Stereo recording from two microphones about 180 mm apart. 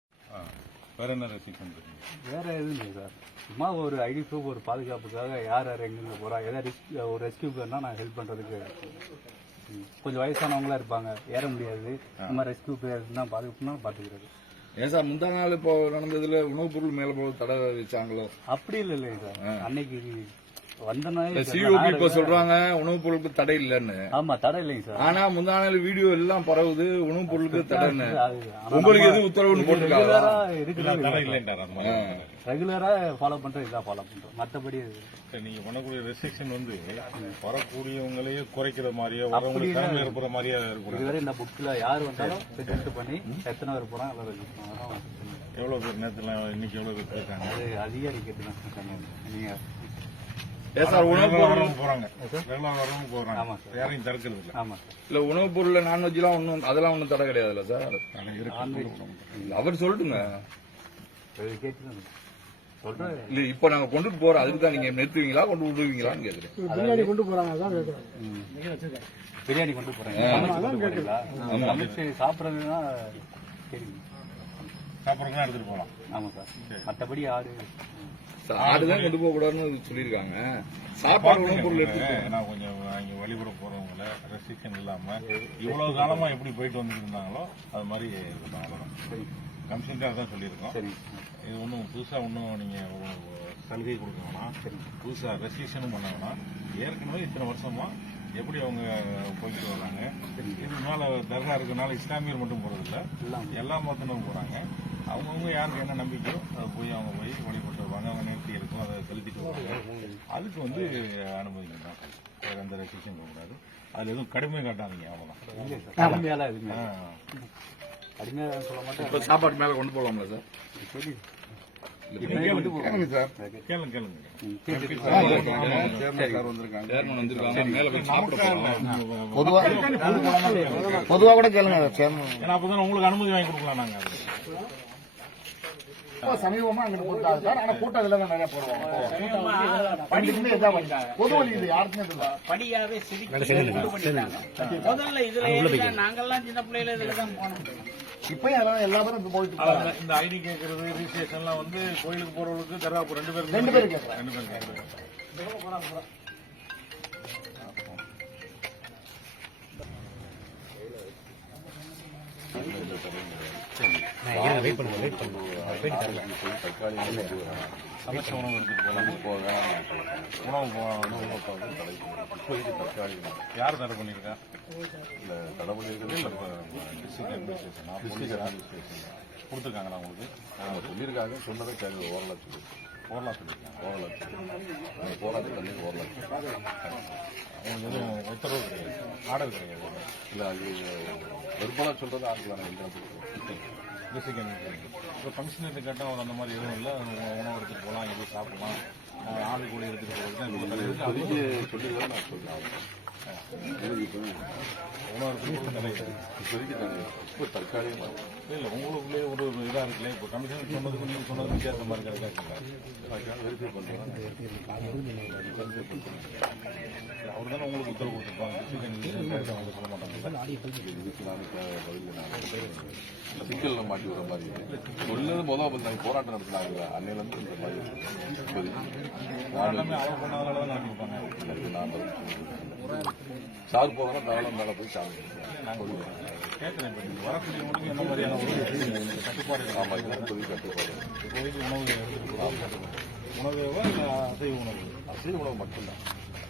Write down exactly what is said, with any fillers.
வேற என்ன ரெஸ்ட்ரிக்ஷன் இருக்கு? வேற எதுவும் இல்லை சார். சும்மா ஒரு ஐடி ப்ரூஃப், ஒரு பாதுகாப்புக்காக யார் யார் எங்கெங்க போறா, ஏதாவது ஒரு ரெஸ்கியூனா நான் ஹெல்ப் பண்றதுக்கு. கொஞ்சம் வயசானவங்களா இருப்பாங்க, ஏற முடியாது, நம்ம ரெஸ்கியூ பேருன்னா பாதுகாப்புனா பாத்துக்கிறது. ஏன் சார் முந்தா நாள் இப்போ நடந்ததுல உணவுப் பொருள் மேல போல தடை வச்சாங்களோ? அப்படி இல்லை இல்லைங்க சார். அன்னைக்கு வந்த சிஓபி இப்ப சொல்றாங்க உணவுப் பொருளுக்கு தடை இல்லன்னு. ஆமா, தடை இல்லைங்க சார். ஆனா முந்தா நாள் வீடியோ எல்லாம் பரவுது உணவுப் பொருளுக்கு தடைன்னு. உங்களுக்கு எதுவும் உத்தரவுன்னு போட்டுருக்காங்க? ரெகுலரா ஃபாலோ பண்றோம், இதான் ஃபாலோ பண்றோம். மற்றபடி நீங்க பண்ணக்கூடிய ரெஸ்ட்ரிக்ஷன் வந்து வரக்கூடியவங்களையே குறைக்கிற மாதிரியே வரவங்களுக்கு ஏற்படுற மாதிரியே இருக்கும். இதுவரை இந்த புக்ல யார் வந்தாலும் டெஸ்ட் பண்ணி எத்தனை பேர் போறாங்க எவ்வளவு பேர் நேரத்துல இன்னைக்கு எவ்வளவு பேர் இருக்காங்க அது அதிகரிக்கிறது நீங்க உணவுப் பொருள் போறாங்க போறாங்க. ஆமா சார், யாரையும் தடுக்கிறது இல்லை. ஆமா இல்ல உணவுப் பொருள்ல நான்வெஜ் எல்லாம் ஒன்னும் அதெல்லாம் ஒன்னும் தடை கிடையாதுல்ல சார்? அவர் சொல்லுங்க. இல்ல இப்ப நாங்க கொண்டுட்டு போறோம், அதுக்கு தான் நீங்க நிறுத்துவீங்களா கொண்டு விடுவீங்களான்னு கேக்குறேன். பிரியாணி கொண்டு போறாங்க, பிரியாணி கொண்டு போறாங்க. சாப்பிடறதுன்னா சாப்பிடறதுனா எடுத்துட்டு போகலாம். ஆமா சார். மற்றபடி ஆடு ஆடுதான் கொண்டு போக கூடாதுன்னு சொல்லியிருக்காங்க. சாப்பாடு உணவுப் பொருள் எடுத்து நான் கொஞ்சம் இங்க வழிபட போறவங்கள ரெஸ்ட்ரிக்ஷன் இல்லாம இவ்வளவு காலமா எப்படி போயிட்டு வந்துட்டு இருந்தாங்களோ அது மாதிரி கமிஷன்காக தான் சொல்லியிருக்கோம். சரி, இது ஒன்றும் புதுசா ஒன்றும் நீங்க சலுகை கொடுக்க வேணாம், புதுசா ரெஸ்ட்ரிக்ஷனும் பண்ண வேணாம். ஏற்கனவே இத்தனை வருஷமா எப்படி அவங்க போயிட்டு வர்றாங்க. இதனால தர்கா இருக்கனால இஸ்லாமியர் மட்டும் போறது இல்லை, எல்லா மதத்தினரும் போறாங்க. அவங்கவுங்க யாருக்கு என்ன நம்பிக்கையோ அதை போய் அவங்க போய் வழிபட்டு வருவாங்க. அவங்க நேர்த்தி இருக்கும், அதை செலுத்திட்டு வருவாங்க. அதுக்கு வந்து அனுமதிக்கணும், வேற எந்த ரெஸ்ட்ரிக்ஷன் கூடாது. அதுல எதுவும் கடுமையாக காட்டாதீங்க. அவ்வளோதான். இப்ப சாப்பாடு மேல கொண்டு போகலாம்ல சார்? கேளுங்க சார், கேளுங்க கேளுங்க. பொதுவா கூட கேளுங்க, ஏன்னா அப்பதான் உங்களுக்கு அனுமதி வாங்கி கொடுக்கலாம். நாங்க சமீபமா அங்க கொடுத்தாங்க சார். ஆனா கூட்டம் இதுல நிறைய போடுவாங்க. படியாவே முதல்ல இதுல நாங்கெல்லாம் சின்ன பிள்ளைல இதுலதான் போனோம். இப்ப எல்லா பேரும் போயிட்டு இந்த ஐடி கேட்கறது ரிஜிஸ்ட்ரேஷன் எல்லாம் வந்து கோயிலுக்கு போறவங்களுக்கு தர்காப்பு ரெண்டு பேரும் ரெண்டு பேரும் கேட்கறாங்க. ரெண்டு பேரும் கேட்கறாங்க. சமைச்ச உணவு எடுத்துட்டு போகலாம். உணவு தற்காலி யார் தடை பண்ணிருக்கா? இல்ல தடை பண்ணிருக்கிறது டிஸ்ட்ரிக்ட் அட்மினிஸ்ட்ரேஷன் கொடுத்துருக்காங்களா உங்களுக்கு? சொல்லியிருக்காங்க. சொன்னதை கேள்வி ஓரளவு சொல்லி ஓரளவு சொல்லியிருக்காங்க. ஓரளவு போராட்டம் தண்ணி ஓரளவு அவங்களுக்கு எதுவும் உத்தரவு கிடையாது, ஆர்டர் கிடையாது. இல்லை அது வெறுப்பாக சொல்றது ஆட்களான இப்போ ஃபங்க்ஷனுக்கு கேட்டால் அவர் அந்த மாதிரி எதுவும் இல்லை. உணவு எடுத்துட்டு போகலாம், எதுவும் சாப்பிடலாம், ஆடு கூட எடுத்துட்டு போகிறது தான் சொல்லிடுவேன். நான் சொல்றேன் இப்போ தற்காலிகமாக இல்லை உங்களுக்குள்ளே ஒரு இதாக இருக்குல்ல. இப்போ கமிஷன் சொன்னதுக்கு நீங்கள் சொன்னது வித்தியாசமாக இருக்கிறதா வெரிஃபை பண்ணுறேன். அவர் தானே உங்களுக்கு உத்தரவு கொடுத்துருப்பாங்க. அவங்க சொல்ல மாட்டாங்க. இதுக்கு நான் பதில் நான் சிக்கலில் மாட்டி விடுற மாதிரி சொன்னது முதல் நாங்கள் போராட்டம் நடத்தினாங்க. அன்னையிலேருந்து இந்த மாதிரி எல்லாமே அலோவ் பண்ணாதால தான் நடத்திருப்பாங்க. நான் சார் போகிறோம்னா தாராளம் மேலே போய் சாமி நாங்கள் கேட்குறேன். இப்போ வரக்கூடியவங்களுக்கு என்ன மாதிரியான கட்டுப்பாடு? ஆமாம், இதெல்லாம் தொழில் கட்டுப்பாடு. இப்போதைக்கு உணவு எடுத்துகிட்டு போகலாம். உணவு அசைவ உணவு அசைவ உணவு மட்டும்தான்.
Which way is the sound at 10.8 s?
Centre (ahead or behind).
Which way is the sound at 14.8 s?
90° left.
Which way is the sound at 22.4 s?
75° left (ahead or behind).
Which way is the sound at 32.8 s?
Centre (ahead or behind).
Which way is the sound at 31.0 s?
50° left (ahead or behind).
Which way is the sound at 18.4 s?
15° left (ahead or behind).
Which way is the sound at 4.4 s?
5° right (ahead or behind).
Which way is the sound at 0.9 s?
35° left (ahead or behind).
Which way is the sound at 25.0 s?
85° left.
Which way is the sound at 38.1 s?
50° left (ahead or behind).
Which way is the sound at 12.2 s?
10° left (ahead or behind).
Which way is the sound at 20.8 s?
10° left (ahead or behind).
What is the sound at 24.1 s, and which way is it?
A man's voice, 10° left (ahead or behind).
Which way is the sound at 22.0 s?
70° left (ahead or behind).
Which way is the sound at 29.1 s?
70° left (ahead or behind).